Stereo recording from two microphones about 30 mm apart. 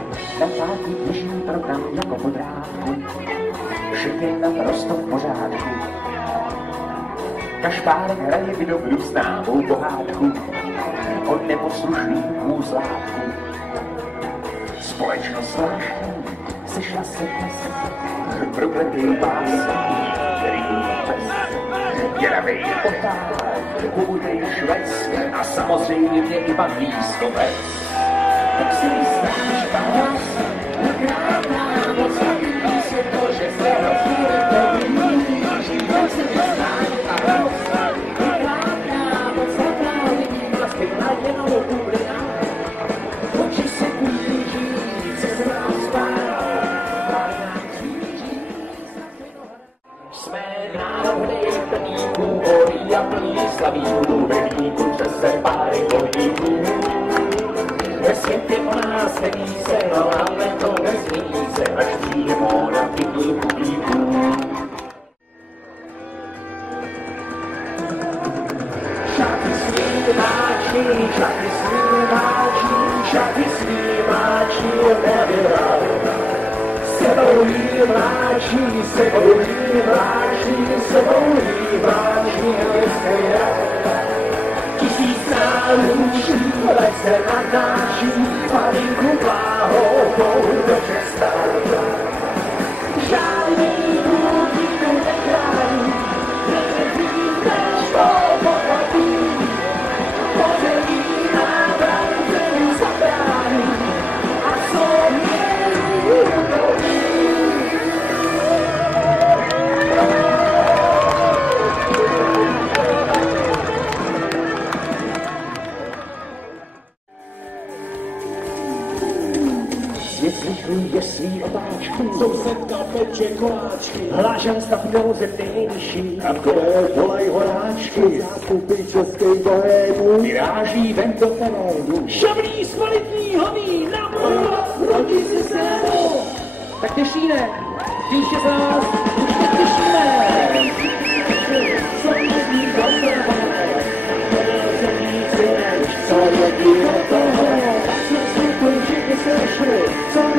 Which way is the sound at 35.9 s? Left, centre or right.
Right.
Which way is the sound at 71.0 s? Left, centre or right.
Right.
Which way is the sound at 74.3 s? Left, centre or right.
Right.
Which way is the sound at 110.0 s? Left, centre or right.
Right.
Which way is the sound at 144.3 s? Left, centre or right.
Right.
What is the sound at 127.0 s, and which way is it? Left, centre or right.
Speech, right.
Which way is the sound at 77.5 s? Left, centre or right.
Right.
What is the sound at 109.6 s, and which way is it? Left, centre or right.
Run, right.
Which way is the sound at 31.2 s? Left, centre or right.
Right.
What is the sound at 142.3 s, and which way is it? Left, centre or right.
Music, right.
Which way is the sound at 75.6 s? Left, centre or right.
Right.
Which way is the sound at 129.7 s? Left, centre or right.
Right.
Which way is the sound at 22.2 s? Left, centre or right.
Centre.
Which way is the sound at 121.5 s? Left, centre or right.
Right.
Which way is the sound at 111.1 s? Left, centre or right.
Right.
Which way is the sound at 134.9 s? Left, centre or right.
Right.